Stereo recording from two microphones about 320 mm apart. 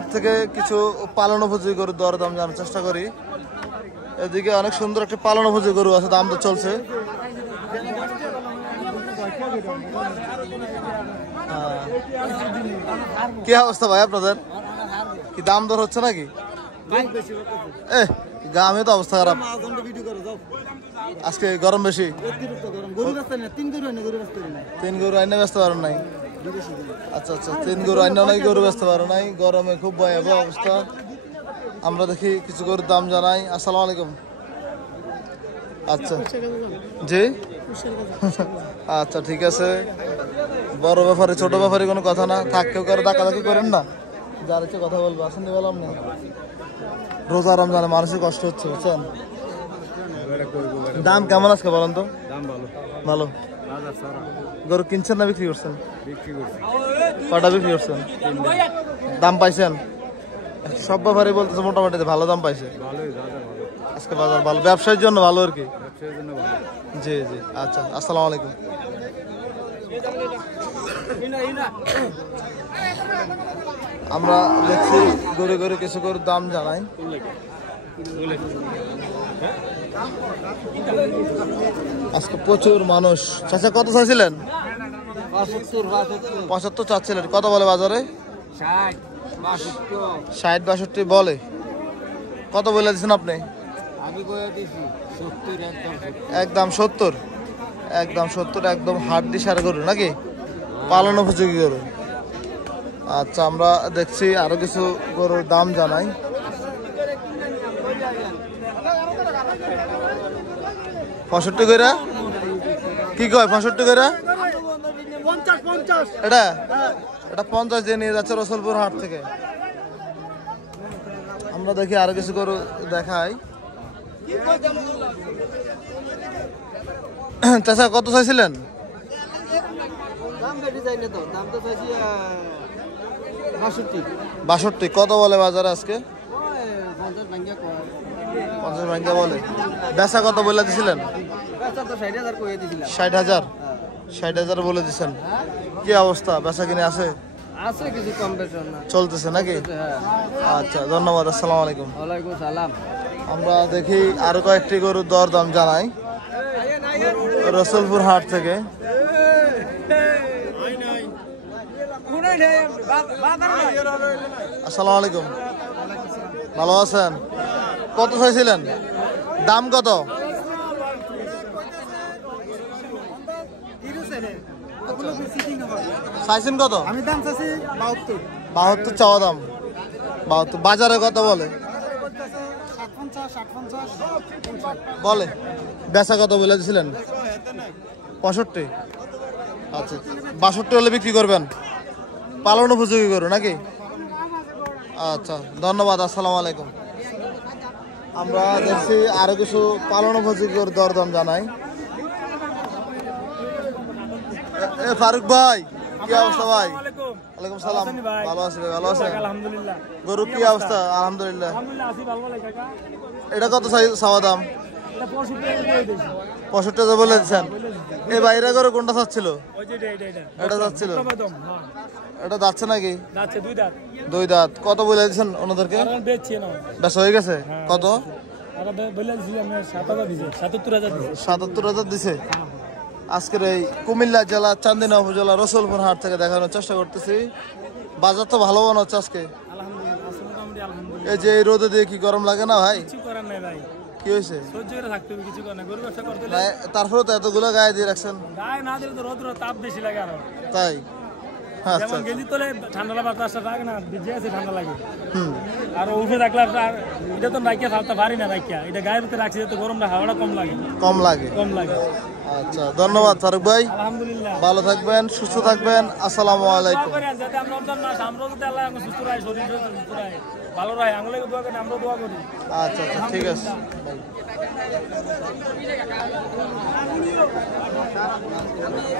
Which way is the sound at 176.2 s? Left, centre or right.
Centre.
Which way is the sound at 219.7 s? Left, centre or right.
Right.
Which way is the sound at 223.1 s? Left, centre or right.
Right.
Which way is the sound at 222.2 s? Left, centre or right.
Centre.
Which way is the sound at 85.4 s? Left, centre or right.
Centre.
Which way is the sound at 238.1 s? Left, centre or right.
Centre.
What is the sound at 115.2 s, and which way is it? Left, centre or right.
Chatter, right.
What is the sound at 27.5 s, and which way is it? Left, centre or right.
A man's voice, centre.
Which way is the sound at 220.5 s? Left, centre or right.
Centre.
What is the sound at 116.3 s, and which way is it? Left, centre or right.
Speech, centre.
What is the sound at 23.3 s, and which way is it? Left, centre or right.
A man's voice, centre.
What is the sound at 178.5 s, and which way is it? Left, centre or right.
A man's voice, centre.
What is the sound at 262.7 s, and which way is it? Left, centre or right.
A man's voice, centre.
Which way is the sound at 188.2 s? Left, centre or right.
Centre.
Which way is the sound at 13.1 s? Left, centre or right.
Centre.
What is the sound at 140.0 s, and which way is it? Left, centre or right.
Speech, centre.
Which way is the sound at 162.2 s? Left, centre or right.
Right.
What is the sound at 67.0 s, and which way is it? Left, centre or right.
A man's voice, centre.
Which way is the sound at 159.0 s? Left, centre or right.
Right.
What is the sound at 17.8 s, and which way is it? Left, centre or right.
A man's voice, centre.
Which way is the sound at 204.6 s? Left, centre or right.
Centre.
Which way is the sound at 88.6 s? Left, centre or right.
Right.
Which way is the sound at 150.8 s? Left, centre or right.
Centre.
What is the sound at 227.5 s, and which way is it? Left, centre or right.
A man's voice, centre.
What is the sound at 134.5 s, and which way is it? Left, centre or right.
Speech, centre.